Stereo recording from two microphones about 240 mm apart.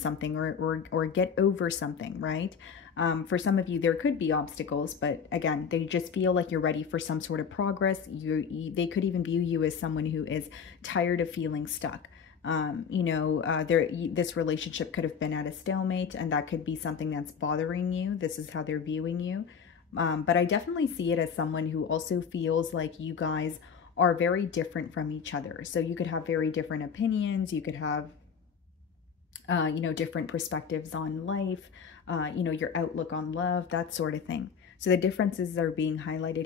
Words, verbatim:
something or, or, or get over something, right? Um, for some of you, there could be obstacles, but again, they just feel like you're ready for some sort of progress. You, you they could even view you as someone who is tired of feeling stuck. Um, you know, uh, there, this relationship could have been at a stalemate, and that could be something that's bothering you. This is how they're viewing you. Um, but I definitely see it as someone who also feels like you guys are very different from each other. So you could have very different opinions. You could have, uh, you know, different perspectives on life, uh, you know, your outlook on love, that sort of thing. So the differences are being highlighted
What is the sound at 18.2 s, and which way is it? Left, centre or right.
Speech, left.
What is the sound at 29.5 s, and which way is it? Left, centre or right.
Speech, left.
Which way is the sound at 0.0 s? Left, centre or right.
Left.